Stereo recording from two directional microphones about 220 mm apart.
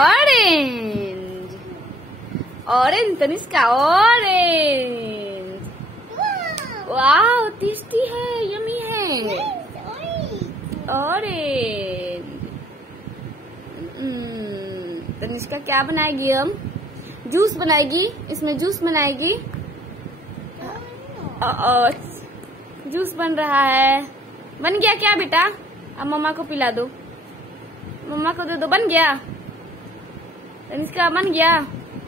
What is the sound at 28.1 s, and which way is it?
A woman's voice, 10° right (ahead or behind).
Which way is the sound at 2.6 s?
Centre (ahead or behind).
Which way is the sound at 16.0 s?
10° right (ahead or behind).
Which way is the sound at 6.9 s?
5° right (ahead or behind).